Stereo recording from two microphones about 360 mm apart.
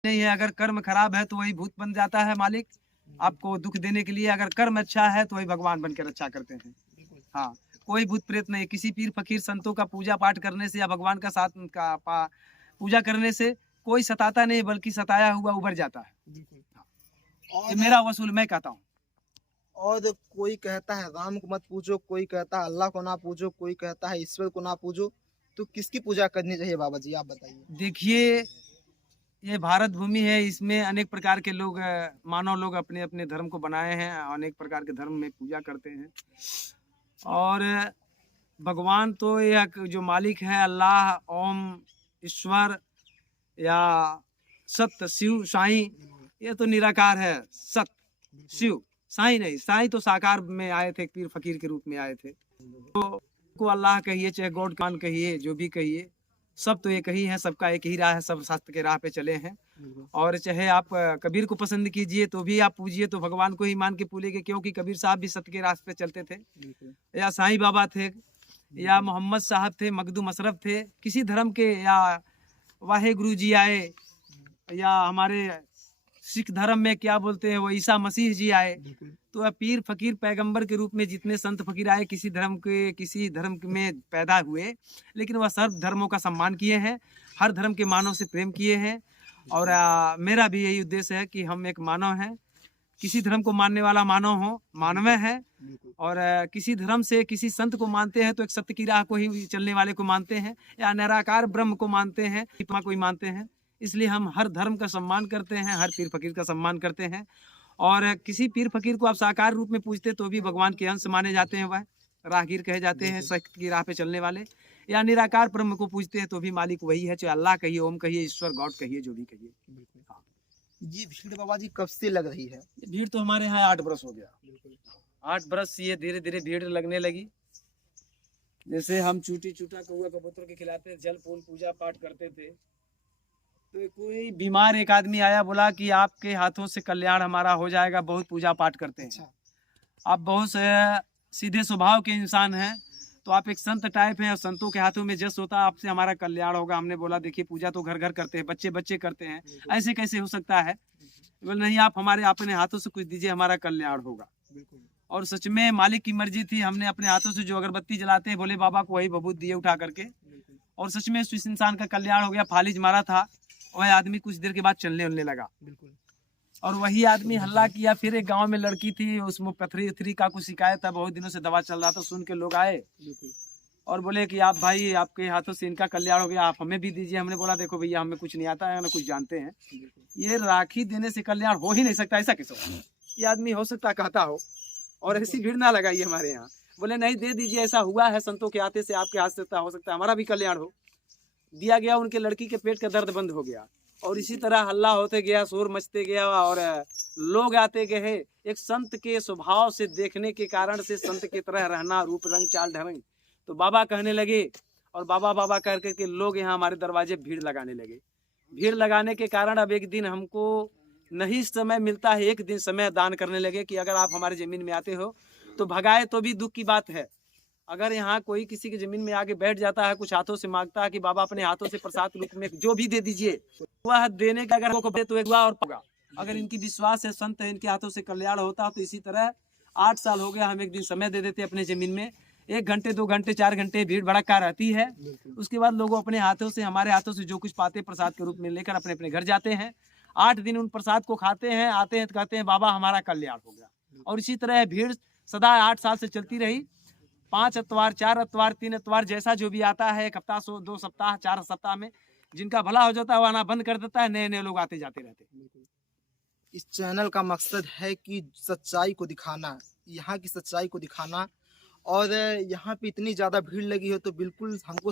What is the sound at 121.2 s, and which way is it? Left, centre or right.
Speech, centre.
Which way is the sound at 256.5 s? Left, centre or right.
Centre.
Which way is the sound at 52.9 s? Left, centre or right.
Centre.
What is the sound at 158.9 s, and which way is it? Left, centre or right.
Speech, centre.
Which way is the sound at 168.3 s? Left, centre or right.
Centre.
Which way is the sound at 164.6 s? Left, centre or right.
Centre.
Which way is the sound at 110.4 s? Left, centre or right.
Centre.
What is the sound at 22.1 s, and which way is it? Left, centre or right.
Speech, centre.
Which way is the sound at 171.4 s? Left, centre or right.
Centre.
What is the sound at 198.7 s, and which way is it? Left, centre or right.
Speech, centre.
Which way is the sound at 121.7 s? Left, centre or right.
Centre.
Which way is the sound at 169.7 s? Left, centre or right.
Centre.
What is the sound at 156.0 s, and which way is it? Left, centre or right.
Speech, left.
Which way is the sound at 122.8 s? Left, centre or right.
Centre.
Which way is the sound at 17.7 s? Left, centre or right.
Centre.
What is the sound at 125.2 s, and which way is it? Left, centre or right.
Speech, centre.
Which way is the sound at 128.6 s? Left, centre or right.
Centre.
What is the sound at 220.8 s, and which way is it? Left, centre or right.
Speech, centre.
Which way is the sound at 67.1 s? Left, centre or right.
Centre.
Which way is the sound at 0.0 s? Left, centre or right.
Centre.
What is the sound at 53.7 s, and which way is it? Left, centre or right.
Speech, centre.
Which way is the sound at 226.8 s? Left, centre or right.
Centre.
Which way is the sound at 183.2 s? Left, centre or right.
Centre.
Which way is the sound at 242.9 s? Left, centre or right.
Centre.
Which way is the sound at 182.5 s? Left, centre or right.
Centre.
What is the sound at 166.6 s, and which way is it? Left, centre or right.
Speech, centre.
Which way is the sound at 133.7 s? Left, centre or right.
Right.